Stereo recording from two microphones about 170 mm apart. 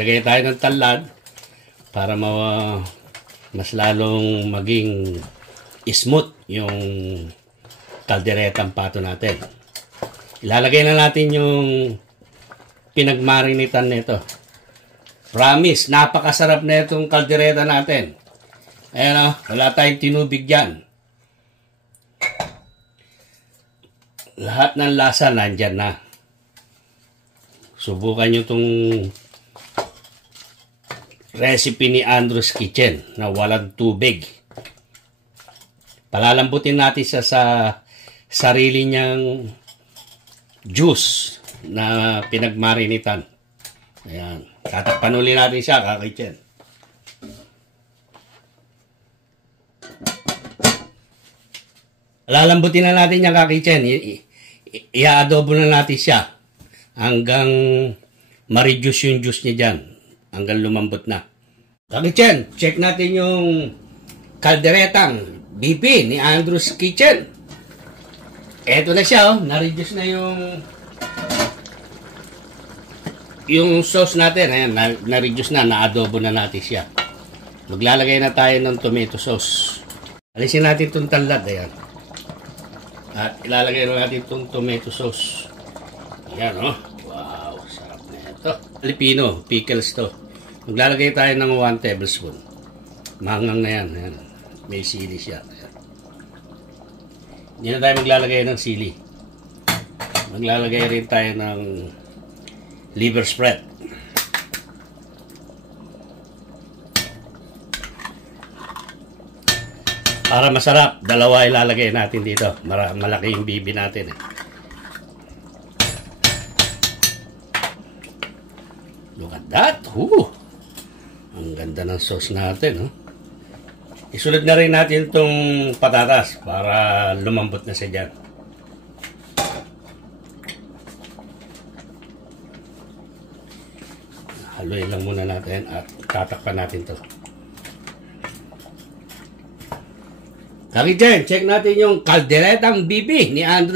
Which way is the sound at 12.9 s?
45° right (ahead or behind).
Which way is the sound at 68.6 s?
50° right (ahead or behind).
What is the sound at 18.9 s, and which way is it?
Speech, 55° right (ahead or behind).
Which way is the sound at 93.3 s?
55° right (ahead or behind).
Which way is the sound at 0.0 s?
45° right (ahead or behind).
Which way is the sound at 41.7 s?
50° right (ahead or behind).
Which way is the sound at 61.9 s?
40° right (ahead or behind).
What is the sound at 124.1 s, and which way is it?
Speech, 50° right (ahead or behind).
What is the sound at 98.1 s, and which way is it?
Speech, 45° right (ahead or behind).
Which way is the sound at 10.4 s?
50° right (ahead or behind).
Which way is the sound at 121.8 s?
55° right (ahead or behind).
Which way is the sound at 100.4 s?
55° right (ahead or behind).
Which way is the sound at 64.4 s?
55° right (ahead or behind).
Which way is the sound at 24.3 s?
45° right (ahead or behind).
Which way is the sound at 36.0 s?
45° right (ahead or behind).